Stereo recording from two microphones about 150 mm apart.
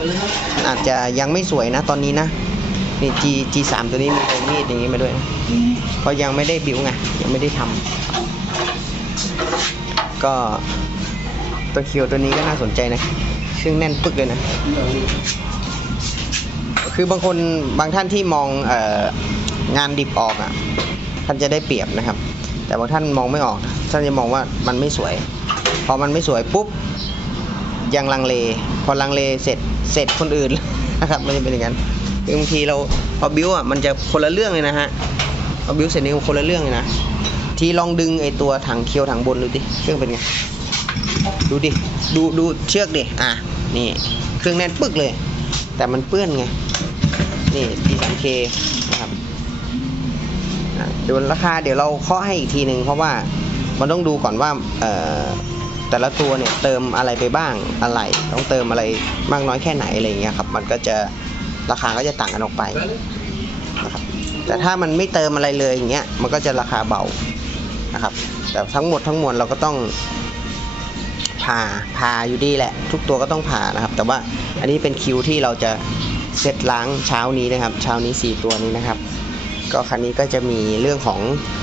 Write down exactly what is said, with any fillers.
อาจจะยังไม่สวยนะตอนนี้นะนี่ G จี สาม ตัวนี้มีมีดอย่างนี้มาด้วยนะเพราะยังไม่ได้บิวไงยังไม่ได้ทำก็ตัวเคียวตัวนี้ก็น่าสนใจนะซึ่งแน่นปึกเลยนะคือบางคนบางท่านที่มองเอ่องานดิบออกอ่ะท่านจะได้เปรียบนะครับแต่บางท่านมองไม่ออกท่านจะมองว่ามันไม่สวยพอมันไม่สวยปุ๊บยังลังเลพอลังเลเสร็จเสร็จคนอื่นนะครับมันจะเป็นอย่างนั้นบางทีเราพอบิวอ่ะมันจะคนละเรื่องเลยนะฮะพอบิวเสร็จนี่คนละเรื่องเลยนะทีลองดึงไอตัวถังเคียวถังบนดูดิเครื่องเป็นไงดูดิดูดูเชือกดิอ่ะนี่เครื่องแน่นปึกเลยแต่มันเปื้อนไงนี่ จี สาม เค นะครับเดี๋ยวราคาเดี๋ยวเราเคาะให้อีกทีหนึ่งเพราะว่ามันต้องดูก่อนว่าเอ่อแต่ละตัวเนี่ยเติมอะไรไปบ้างอะไรต้องเติมอะไรมากน้อยแค่ไหนอะไรอย่างเงี้ยครับมันก็จะราคาก็จะต่างกันออกไปนะครับแต่ถ้ามันไม่เติมอะไรเลยอย่างเงี้ยมันก็จะราคาเบานะครับแต่ทั้งหมดทั้งมวลเราก็ต้องผ่าผ่าอยู่ดีแหละทุกตัวก็ต้องผ่านะครับแต่ว่าอันนี้เป็นคิวที่เราจะเสร็จล้างเช้านี้นะครับเช้านี้สี่ตัวนี้นะครับก็คันนี้ก็จะมีเรื่องของ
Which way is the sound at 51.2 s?
10° left (ahead or behind).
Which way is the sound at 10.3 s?
5° right (ahead or behind).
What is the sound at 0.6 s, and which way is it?
Speech, 5° left (ahead or behind).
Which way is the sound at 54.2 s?
5° left (ahead or behind).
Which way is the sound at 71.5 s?
5° left (ahead or behind).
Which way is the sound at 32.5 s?
5° right (ahead or behind).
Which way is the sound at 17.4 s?
Centre (ahead or behind).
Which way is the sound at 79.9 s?
10° left (ahead or behind).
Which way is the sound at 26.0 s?
10° left (ahead or behind).